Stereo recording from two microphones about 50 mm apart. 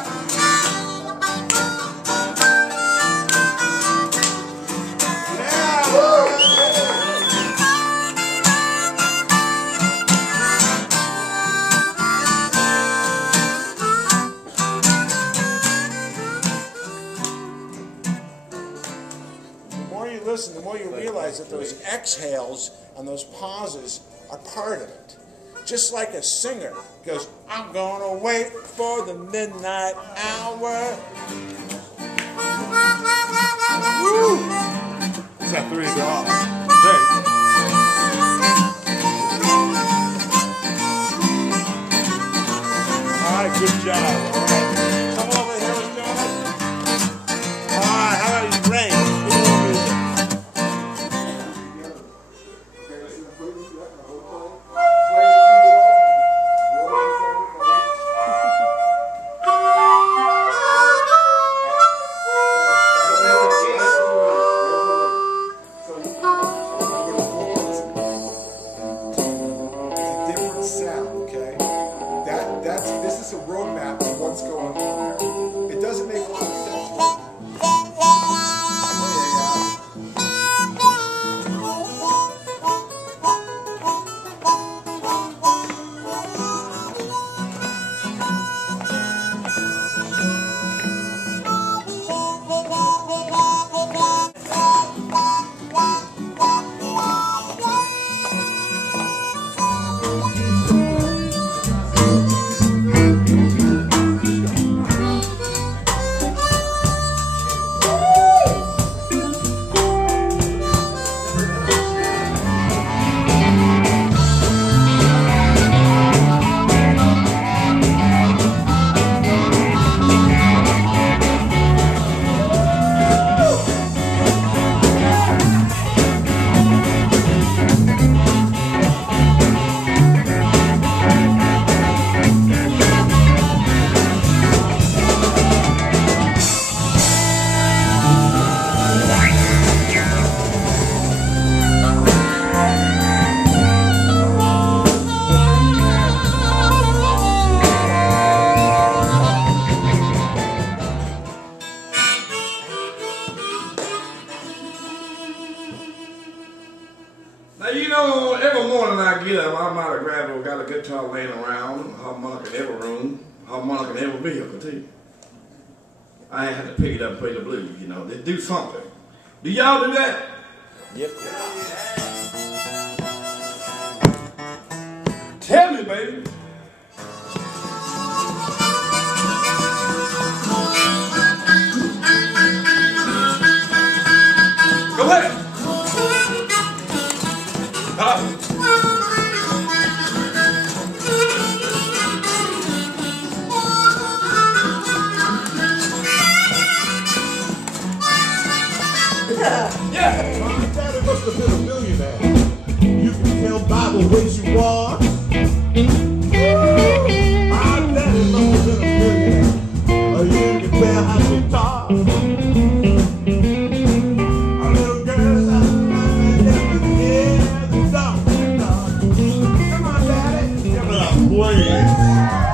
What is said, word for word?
Listen, the more you realize that those exhales and those pauses are part of it. Just like a singer goes, I'm gonna wait for the midnight hour. Woo! Is that three dollars? All right, good job. All right. Come over here and do it. All right, how about you, Rain? Now, you know, every morning I get up, I might have grabbed or got a guitar laying around, harmonica in every room, harmonica in every vehicle too. I ain't had to pick it up and play the blues, you know. They do something. Do y'all do that? Yep. Tell me, baby. Go ahead. Huh? Yeah. My daddy must have been a millionaire. You can tell by the way she walks. My daddy must have been a millionaire. Or you can tell how she talks. A little girl outside just in the dark. Come on, daddy. Give it up, please.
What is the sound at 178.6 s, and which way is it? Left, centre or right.
Harmonica, centre.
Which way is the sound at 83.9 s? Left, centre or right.
Left.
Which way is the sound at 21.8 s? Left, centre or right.
Centre.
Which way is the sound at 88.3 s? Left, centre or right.
Left.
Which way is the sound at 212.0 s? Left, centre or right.
Right.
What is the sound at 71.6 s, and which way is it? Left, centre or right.
Music, right.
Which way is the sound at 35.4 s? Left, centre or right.
Right.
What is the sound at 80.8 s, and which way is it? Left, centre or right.
Harmonica, centre.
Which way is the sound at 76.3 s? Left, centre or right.
Right.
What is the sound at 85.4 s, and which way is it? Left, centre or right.
Music, right.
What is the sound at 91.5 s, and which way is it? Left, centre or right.
Harmonica, left.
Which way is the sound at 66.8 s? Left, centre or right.
Right.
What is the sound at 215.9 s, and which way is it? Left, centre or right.
Music, right.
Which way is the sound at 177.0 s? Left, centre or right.
Centre.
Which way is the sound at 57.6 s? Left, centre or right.
Left.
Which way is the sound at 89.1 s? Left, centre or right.
Left.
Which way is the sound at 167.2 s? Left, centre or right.
Right.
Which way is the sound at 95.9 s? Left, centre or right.
Left.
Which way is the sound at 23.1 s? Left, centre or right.
Centre.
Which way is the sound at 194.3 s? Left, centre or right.
Centre.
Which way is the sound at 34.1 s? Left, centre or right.
Centre.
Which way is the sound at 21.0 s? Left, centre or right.
Centre.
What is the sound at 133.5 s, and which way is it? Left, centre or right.
Music, centre.